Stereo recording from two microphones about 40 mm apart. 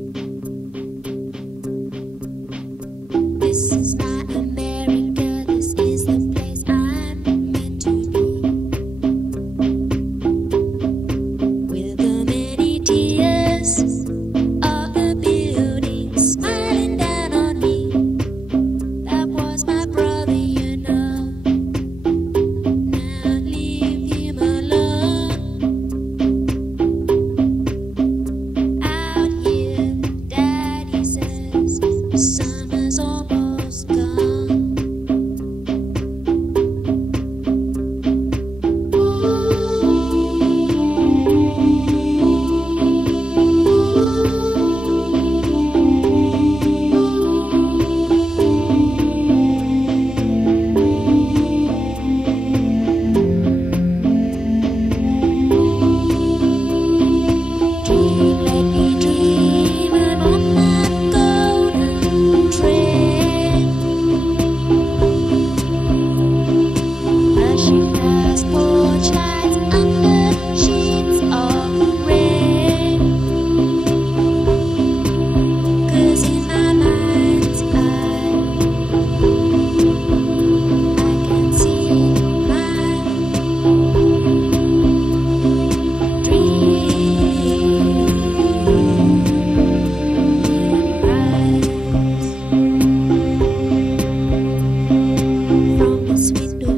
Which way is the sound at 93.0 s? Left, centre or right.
Centre.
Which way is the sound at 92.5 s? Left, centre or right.
Right.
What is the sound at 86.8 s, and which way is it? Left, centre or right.
Music, centre.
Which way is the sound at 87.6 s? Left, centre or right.
Right.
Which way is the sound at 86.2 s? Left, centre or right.
Right.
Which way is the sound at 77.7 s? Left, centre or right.
Centre.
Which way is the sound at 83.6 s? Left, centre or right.
Right.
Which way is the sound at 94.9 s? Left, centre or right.
Right.